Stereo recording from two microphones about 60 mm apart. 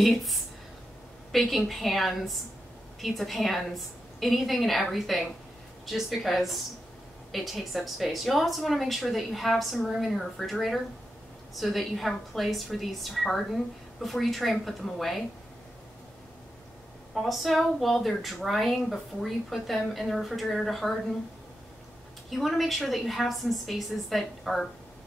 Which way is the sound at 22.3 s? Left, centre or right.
Centre.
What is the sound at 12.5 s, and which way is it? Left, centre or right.
Speech, centre.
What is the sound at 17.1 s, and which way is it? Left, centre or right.
Speech, centre.